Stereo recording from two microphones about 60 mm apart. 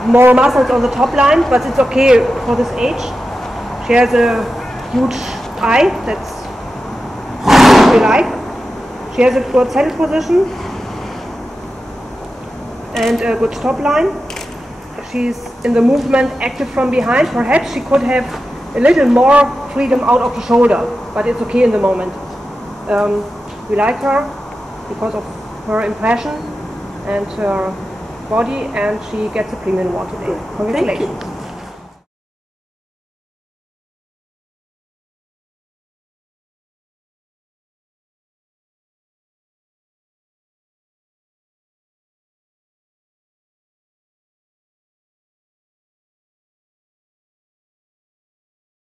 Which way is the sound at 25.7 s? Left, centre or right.
Right.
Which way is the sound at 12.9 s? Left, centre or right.
Centre.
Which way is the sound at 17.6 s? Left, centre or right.
Centre.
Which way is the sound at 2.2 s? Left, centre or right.
Centre.